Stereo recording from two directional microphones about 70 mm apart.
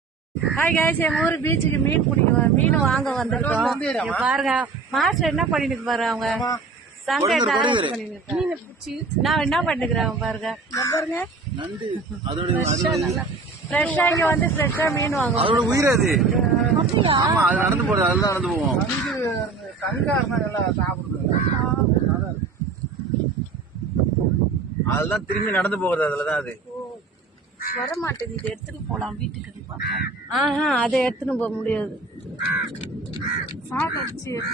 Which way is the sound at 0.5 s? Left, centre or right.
Left.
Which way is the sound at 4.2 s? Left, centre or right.
Centre.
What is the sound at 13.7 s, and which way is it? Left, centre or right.
Speech, left.